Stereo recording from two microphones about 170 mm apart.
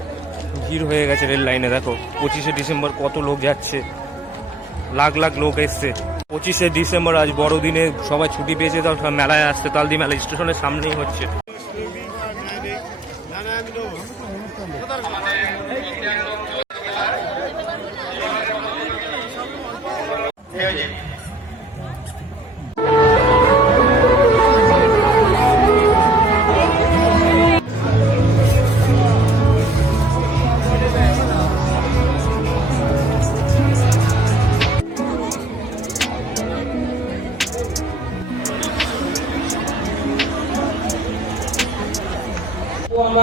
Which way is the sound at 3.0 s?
15° left (ahead or behind).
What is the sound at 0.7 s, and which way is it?
A man's voice, 15° left (ahead or behind).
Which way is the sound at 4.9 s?
10° left (ahead or behind).